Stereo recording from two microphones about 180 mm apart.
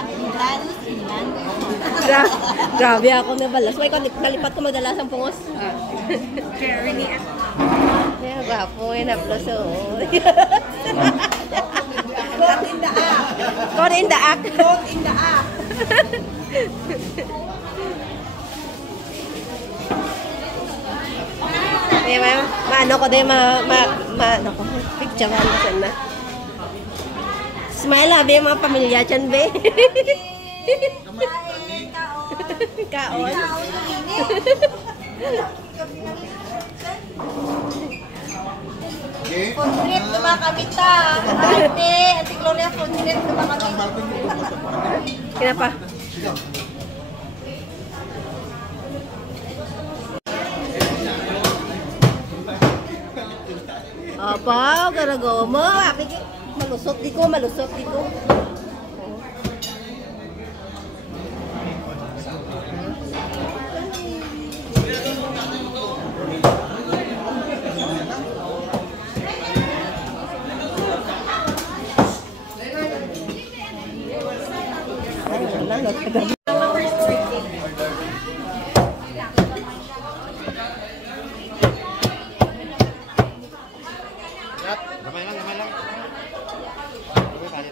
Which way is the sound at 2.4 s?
35° left (ahead or behind).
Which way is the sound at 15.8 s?
10° left (ahead or behind).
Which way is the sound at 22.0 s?
5° left (ahead or behind).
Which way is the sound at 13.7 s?
5° left (ahead or behind).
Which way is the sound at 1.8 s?
15° left (ahead or behind).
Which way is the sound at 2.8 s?
20° left (ahead or behind).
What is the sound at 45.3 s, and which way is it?
Speech, 5° left (ahead or behind).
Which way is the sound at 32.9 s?
5° right (ahead or behind).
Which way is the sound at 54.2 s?
5° left (ahead or behind).